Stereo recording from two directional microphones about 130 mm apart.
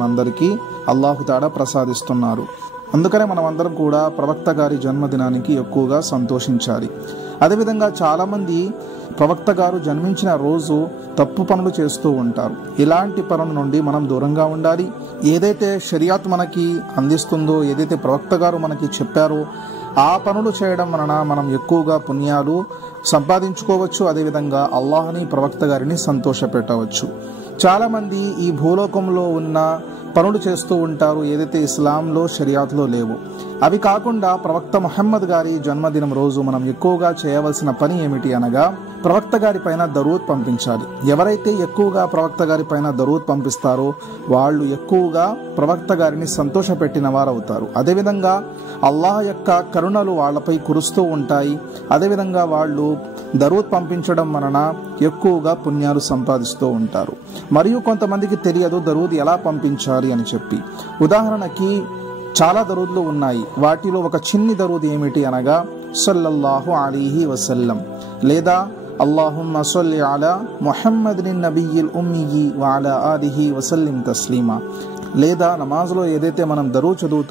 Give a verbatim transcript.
అందరికీ అల్లాహు తాలా ప్రసాదిస్తున్నారు. అందుకనే మనం అందరం కూడా ప్రవక్త గారి జన్మదినానికి ఎక్కువగా సంతోషించాలి. అదేవిధంగా చాలామంది ప్రవక్త గారు జన్మించిన రోజు తప్పు పనులు చేస్తూ ఉంటారు. ఇలాంటి పనుల నుండి మనం దూరంగా ఉండాలి. ఏదైతే షరియాత్ మనకి అందిస్తుందో, ఏదైతే ప్రవక్త గారు మనకి చెప్పారో ఆ పనులు చేయడం వలన మనం ఎక్కువగా పుణ్యాలు సంపాదించుకోవచ్చు. అదేవిధంగా అల్లాహ్ని, ప్రవక్త గారిని సంతోషపెట్టవచ్చు. చాలామంది ఈ భూలోకంలో ఉన్న పనులు చేస్తూ ఉంటారు ఏదైతే ఇస్లాంలో షరియాత్లో లేవు. అవి కాకుండా ప్రవక్త ముహమ్మద్ గారి జన్మదినం రోజు మనం ఎక్కువగా చేయవలసిన పని ఏమిటి అనగా, ప్రవక్త గారి పైన దరూద్ పంపించాలి. ఎవరైతే ఎక్కువగా ప్రవక్త గారి పైన దరూద్ పంపిస్తారో వాళ్ళు ఎక్కువగా ప్రవక్త గారిని సంతోషపెట్టిన వారు అవుతారు. అదేవిధంగా అల్లాహ్ యొక్క కరుణలు వాళ్ళపై కురుస్తూ ఉంటాయి. అదేవిధంగా వాళ్ళు దరూద్ పంపించడం వలన ఎక్కువగా పుణ్యాలు సంపాదిస్తూ ఉంటారు. మరియు కొంతమందికి తెలియదు దరూద్ ఎలా పంపించాలి అని చెప్పి. ఉదాహరణకి చాలా దరూద్లు ఉన్నాయి. వాటిలో ఒక చిన్ని దరూద్ ఏమిటి అనగా సల్లల్లాహు అలైహి వసల్లం లేదా అల్లాహుమ్మ సల్లి అలా ముహమ్మదిన్ నబియ్యిల్ ఉమ్మీ వ అలా ఆలిహి వసల్లిం తస్లీమా లేదా నమాజ్లో ఏదైతే మనం దరూద్ చదువుతూ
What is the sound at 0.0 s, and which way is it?
A man's voice, 35° right (ahead or behind).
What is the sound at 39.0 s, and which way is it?
A man's voice, 20° right (ahead or behind).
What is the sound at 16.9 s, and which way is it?
A man's voice, 20° right (ahead or behind).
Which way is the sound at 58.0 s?
20° right (ahead or behind).